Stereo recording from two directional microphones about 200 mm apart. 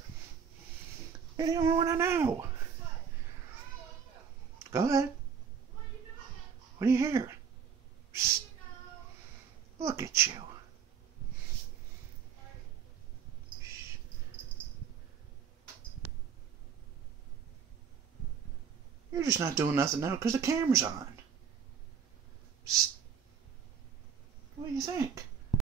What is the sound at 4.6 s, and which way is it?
Speech, 15° right (ahead or behind).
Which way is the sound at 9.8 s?
15° right (ahead or behind).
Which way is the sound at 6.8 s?
15° right (ahead or behind).